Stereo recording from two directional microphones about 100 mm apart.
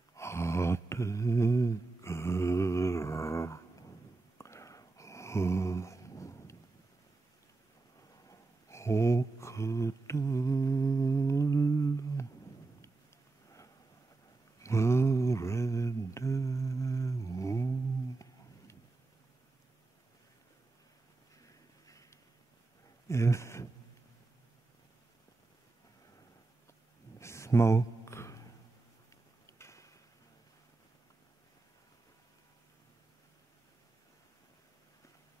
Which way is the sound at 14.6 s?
30° left (ahead or behind).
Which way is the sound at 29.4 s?
30° left (ahead or behind).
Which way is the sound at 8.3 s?
30° left (ahead or behind).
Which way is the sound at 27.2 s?
30° left (ahead or behind).